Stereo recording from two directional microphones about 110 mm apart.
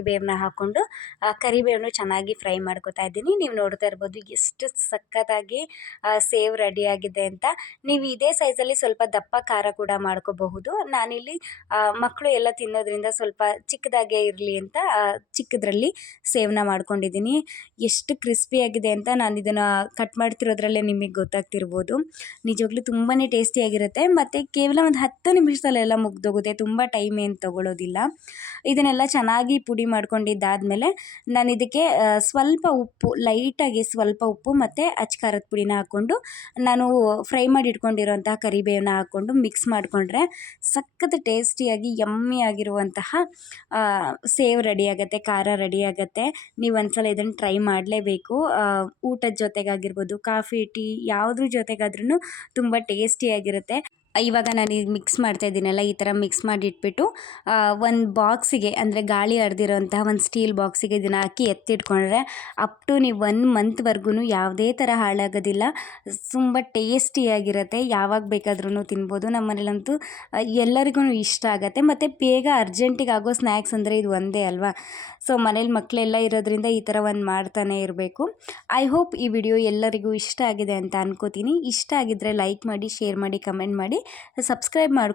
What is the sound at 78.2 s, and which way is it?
A woman's voice, 25° left (ahead or behind).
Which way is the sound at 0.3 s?
65° left (ahead or behind).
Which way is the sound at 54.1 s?
55° left (ahead or behind).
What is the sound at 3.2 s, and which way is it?
A woman's voice, 30° left (ahead or behind).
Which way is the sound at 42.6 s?
30° left (ahead or behind).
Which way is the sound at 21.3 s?
35° left (ahead or behind).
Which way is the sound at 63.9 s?
35° left (ahead or behind).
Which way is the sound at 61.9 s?
25° left (ahead or behind).